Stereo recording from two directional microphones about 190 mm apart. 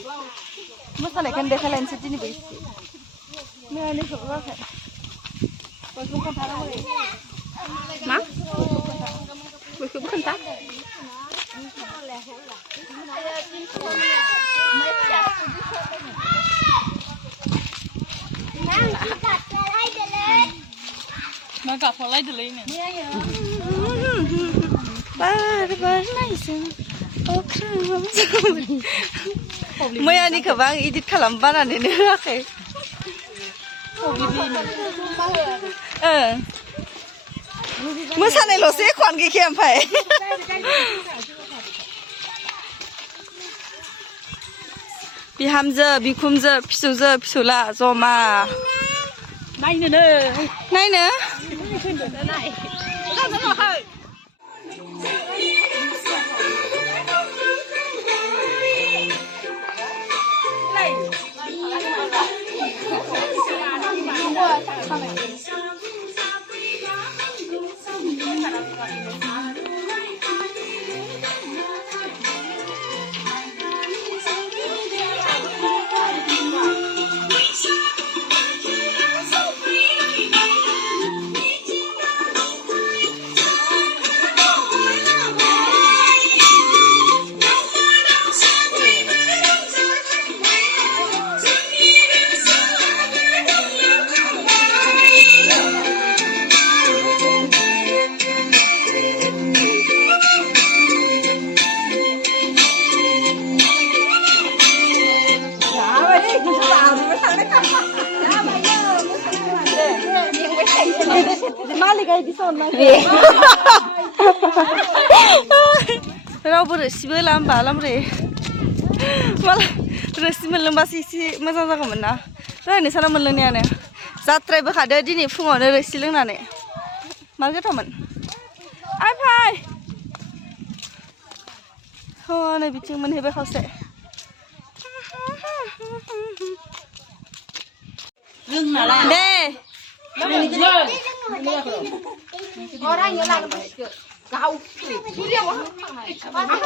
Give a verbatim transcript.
मोसानायखौनो देखायलायनोसै दिनैबो एसे मैयानि सौफैबाखै बयखौबो खोन्थानांगौ मा बयखौबो खोन्था मा गाफालायदोलैनो बार बारनायजों अख्राङाव जोमै मैयानिखौबो आं इदिट खालाम बानानैनो होआखै मोसानायल'सो एख'आनो गैखाया ओमफ्राय बिहामजो बिखुमजो फिसौजो फिसौला जमा नायनोनो नायनो रावबो रोसिबो लामबा लामरे माला रोसि मोनलोंबासो एसे मोजां जागौमोन ना दहायनो सारा मोनलोंनायानो जात्रायबो खादो दिनै फुङावनो रोसि लोंनानै मा गोथावमोन आइ फाय हनै बिथिं मोनहैबाय खावसे दे orang yang lain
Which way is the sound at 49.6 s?
45° left (ahead or behind).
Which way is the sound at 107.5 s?
45° right (ahead or behind).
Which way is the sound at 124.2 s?
Centre (ahead or behind).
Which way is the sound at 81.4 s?
60° right (ahead or behind).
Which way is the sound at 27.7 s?
30° right (ahead or behind).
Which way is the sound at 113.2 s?
10° right (ahead or behind).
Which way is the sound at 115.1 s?
30° left (ahead or behind).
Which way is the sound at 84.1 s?
65° right (ahead or behind).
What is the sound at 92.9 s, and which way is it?
Music, 55° right (ahead or behind).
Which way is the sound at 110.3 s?
45° right (ahead or behind).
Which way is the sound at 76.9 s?
65° right (ahead or behind).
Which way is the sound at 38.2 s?
Centre (ahead or behind).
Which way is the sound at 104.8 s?
60° right (ahead or behind).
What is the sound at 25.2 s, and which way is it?
Speech, centre (ahead or behind).